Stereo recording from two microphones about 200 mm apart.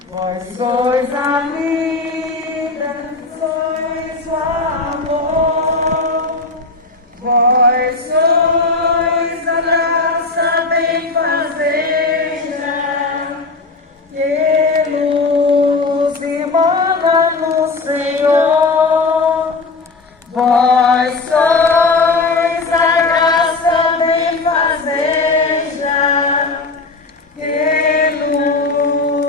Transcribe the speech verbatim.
Vós sois a vida, sois o amor, vós sois a graça benfazeja, que nos emana no Senhor. Vós sois a graça benfazeja, que nos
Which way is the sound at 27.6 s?
45° left (ahead or behind).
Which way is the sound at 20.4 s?
Centre (ahead or behind).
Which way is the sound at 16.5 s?
20° right (ahead or behind).